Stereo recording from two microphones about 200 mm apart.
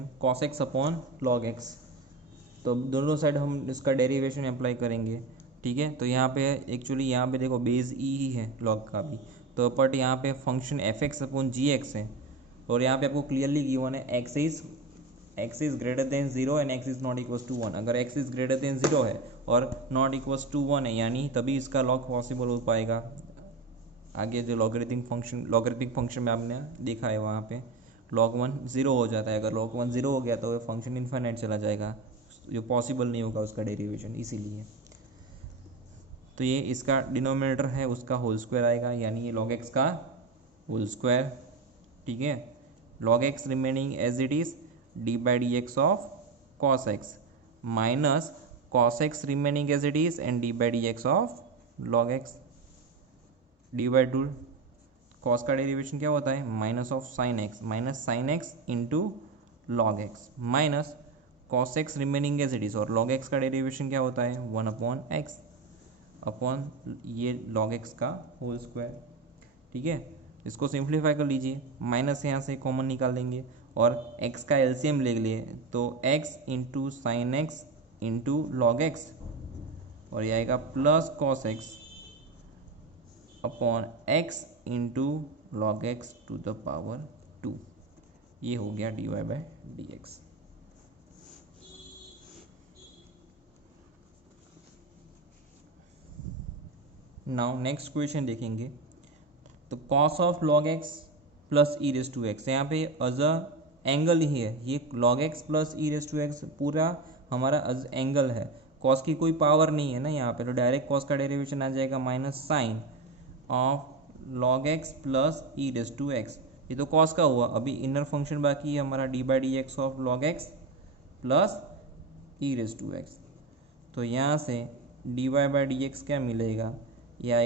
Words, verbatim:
Cos x upon log x. तो दोनों side हम इसका डेरिवेशन अप्लाई करेंगे, ठीक है। तो यहाँ पे एक्चुअली यहाँ पे देखो बेस ई ही है लॉग का भी, तो बट यहाँ पे फंक्शन एफ एक्स अपॉन जी एक्स है, और यहाँ पे आपको क्लियरली गिवन है x is x is greater than zero and x is not equals to one. अगर x is greater than zero है और नॉट इक्वल्स टू वन है, यानी तभी इसका लॉग पॉसिबल हो पाएगा। आगे जो लॉगरिथमिक फंक्शन लॉगरिथमिक फंक्शन में आपने देखा है वहाँ पे लॉग वन जीरो हो जाता है। अगर लॉग वन जीरो हो गया तो वो फंक्शन इनफाइनाइट चला जाएगा, जो पॉसिबल नहीं होगा उसका डेरिवेशन, इसीलिए। तो ये इसका डिनोमिनेटर है उसका होल स्क्वायर आएगा, यानी ये लॉग एक्स का होल स्क्वायर, ठीक है। Log x remaining as it is D by D x of cos x minus cos x remaining as it is and D by D x of log x. D by two cos का derivation क्या होता है, minus of sine x minus sine x into log x minus cos x remaining as it is, और log x का derivation क्या होता है, one upon x upon ये लॉग एक्स का होल स्क्वायर, ठीक है। इसको सिंप्लीफाई कर लीजिए, माइनस यहाँ से कॉमन निकाल देंगे और x का एलसीएम ले लिए तो x into sine x into log x, और ये आएगा plus cos x upon x into log x to the power to. ये हो गया D Y by D x. Now next question देखेंगे। तो cos of log x plus E raise to x, यहाँ पे अज अ एंगल ही है, ये log x plus E raise to x पूरा हमारा अज एंगल है। कॉस की कोई पावर नहीं है ना यहाँ पे, तो डायरेक्ट कॉस का डेरिवेशन आ जाएगा minus sign of log x plus E raise to x. ये तो कॉस का हुआ, अभी इनर फंक्शन बाकी है हमारा D by D x of log x plus E raise to x. तो यहाँ से D Y by D x क्या मिलेगा, यह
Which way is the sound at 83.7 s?
35° right (ahead or behind).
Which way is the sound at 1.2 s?
15° right (ahead or behind).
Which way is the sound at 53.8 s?
45° right (ahead or behind).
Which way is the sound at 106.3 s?
40° right (ahead or behind).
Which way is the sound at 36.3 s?
35° right (ahead or behind).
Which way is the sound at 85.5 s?
35° right (ahead or behind).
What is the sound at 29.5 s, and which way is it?
Speech, 45° right (ahead or behind).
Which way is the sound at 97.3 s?
25° right (ahead or behind).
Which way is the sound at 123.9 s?
30° right (ahead or behind).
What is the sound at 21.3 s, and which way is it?
Speech, 35° right (ahead or behind).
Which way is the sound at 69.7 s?
40° right (ahead or behind).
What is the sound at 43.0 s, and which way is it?
Speech, 40° right (ahead or behind).